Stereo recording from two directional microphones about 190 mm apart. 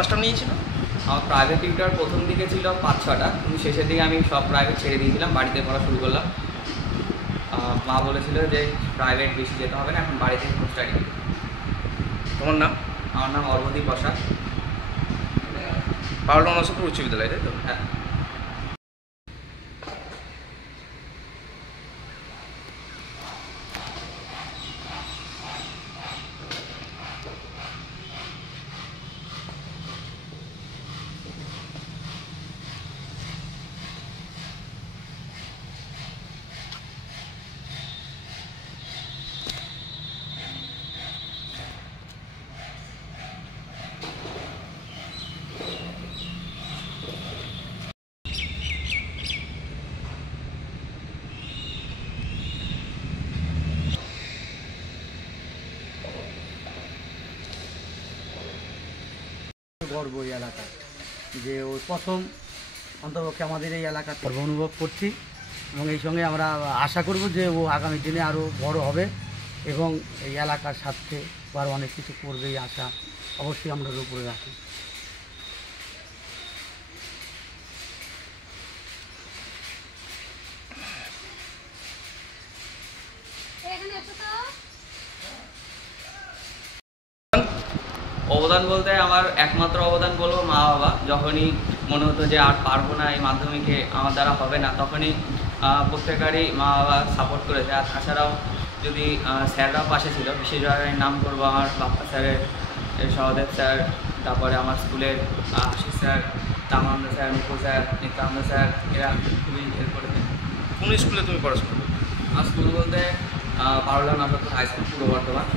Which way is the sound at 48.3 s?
40° right (ahead or behind).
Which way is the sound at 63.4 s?
5° left (ahead or behind).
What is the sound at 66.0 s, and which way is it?
Speech, 5° right (ahead or behind).